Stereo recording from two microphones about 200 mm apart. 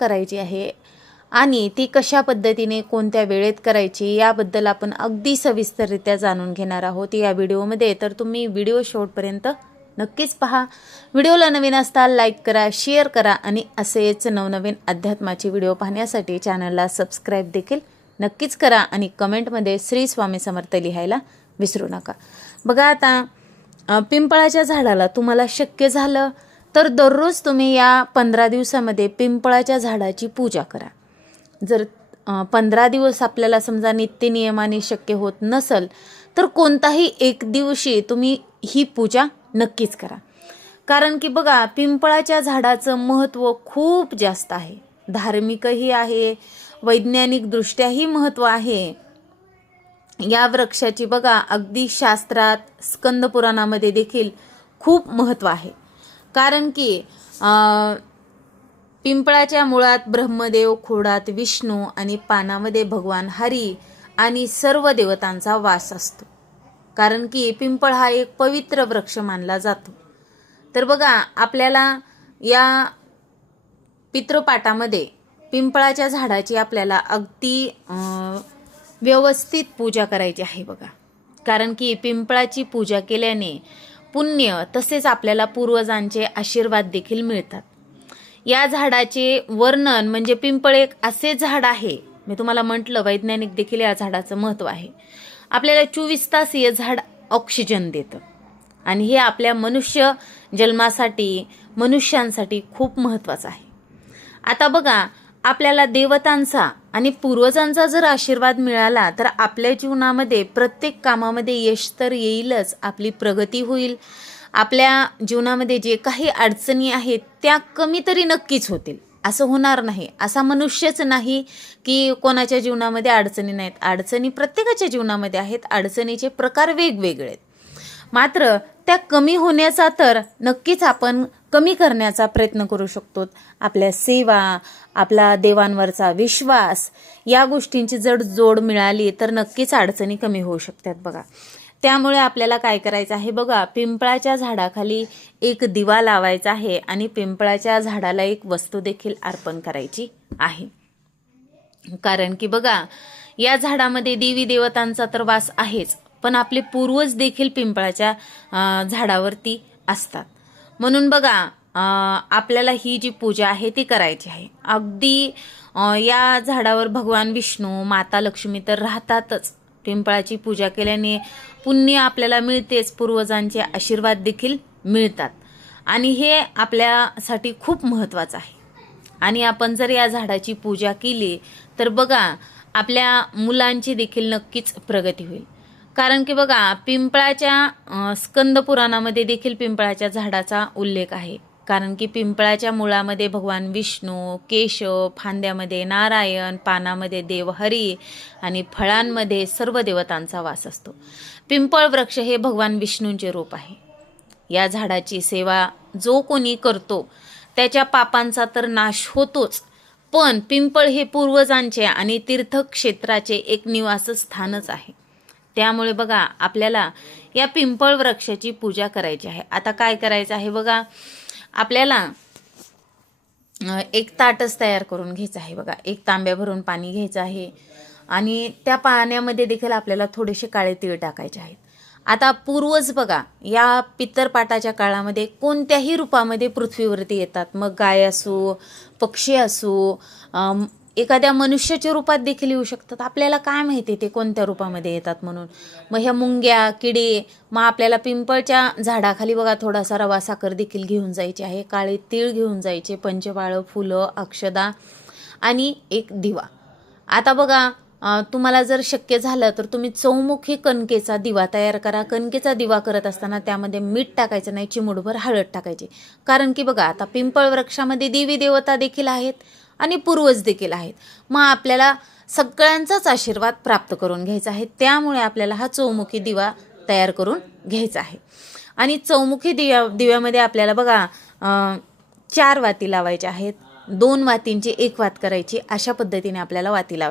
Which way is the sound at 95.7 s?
5° left (ahead or behind).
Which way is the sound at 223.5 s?
Centre (ahead or behind).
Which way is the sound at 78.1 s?
30° left (ahead or behind).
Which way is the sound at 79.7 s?
10° left (ahead or behind).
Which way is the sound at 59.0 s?
20° left (ahead or behind).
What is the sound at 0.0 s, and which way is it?
A woman's voice, centre (ahead or behind).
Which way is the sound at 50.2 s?
15° left (ahead or behind).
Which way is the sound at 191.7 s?
5° left (ahead or behind).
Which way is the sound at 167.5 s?
5° left (ahead or behind).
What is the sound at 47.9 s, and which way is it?
A woman's voice, 15° left (ahead or behind).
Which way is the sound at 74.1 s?
20° left (ahead or behind).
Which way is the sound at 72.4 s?
15° left (ahead or behind).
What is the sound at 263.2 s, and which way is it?
A woman's voice, 5° right (ahead or behind).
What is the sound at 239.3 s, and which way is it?
Speech, centre (ahead or behind).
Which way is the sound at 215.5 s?
5° left (ahead or behind).